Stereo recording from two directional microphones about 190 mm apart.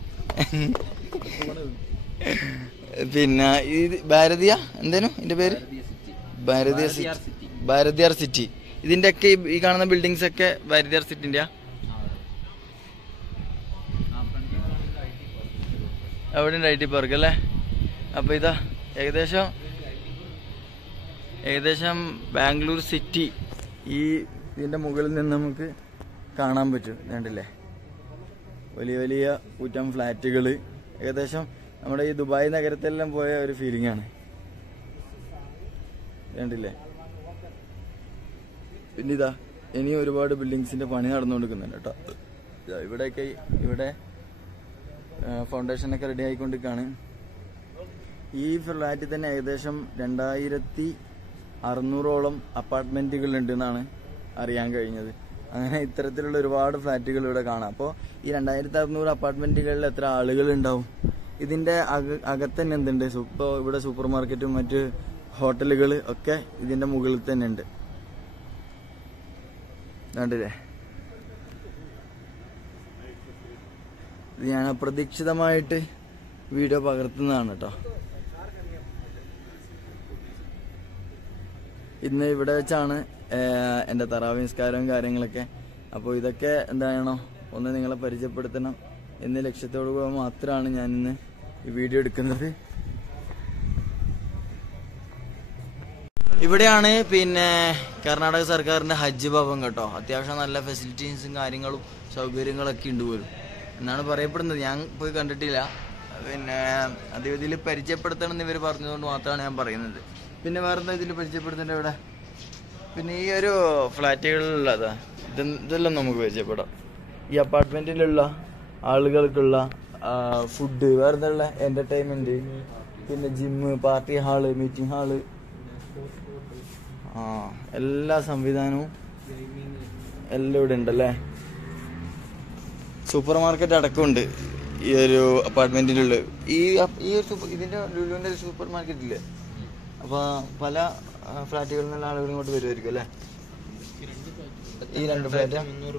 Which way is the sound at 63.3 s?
30° right (ahead or behind).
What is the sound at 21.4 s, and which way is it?
A man's voice, 10° right (ahead or behind).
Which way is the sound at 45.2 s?
10° right (ahead or behind).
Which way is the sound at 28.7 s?
25° right (ahead or behind).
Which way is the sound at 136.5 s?
10° right (ahead or behind).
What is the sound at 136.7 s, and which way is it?
Speech, 25° right (ahead or behind).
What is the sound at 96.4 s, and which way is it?
A man's voice, 10° left (ahead or behind).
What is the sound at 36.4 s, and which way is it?
A man's voice, 25° right (ahead or behind).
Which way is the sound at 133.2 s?
15° left (ahead or behind).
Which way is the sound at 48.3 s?
20° right (ahead or behind).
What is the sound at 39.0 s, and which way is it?
A man's voice, 30° right (ahead or behind).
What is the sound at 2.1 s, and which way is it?
A man's voice, centre (ahead or behind).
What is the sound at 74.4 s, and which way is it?
A man's voice, 20° left (ahead or behind).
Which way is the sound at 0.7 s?
15° left (ahead or behind).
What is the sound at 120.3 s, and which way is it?
A man's voice, 15° left (ahead or behind).